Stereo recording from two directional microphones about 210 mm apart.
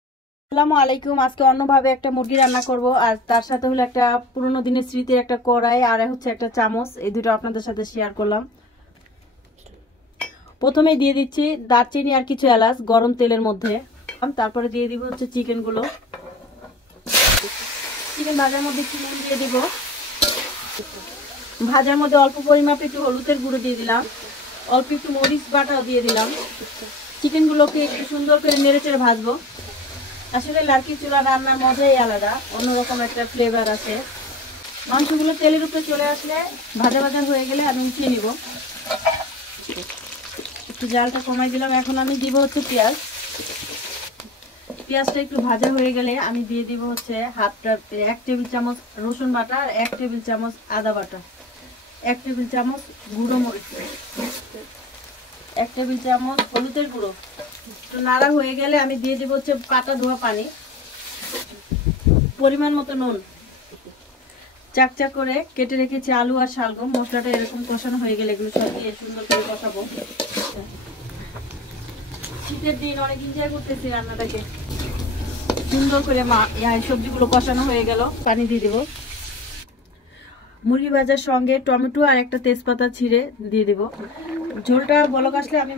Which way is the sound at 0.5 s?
20° left (ahead or behind).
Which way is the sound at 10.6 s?
20° left (ahead or behind).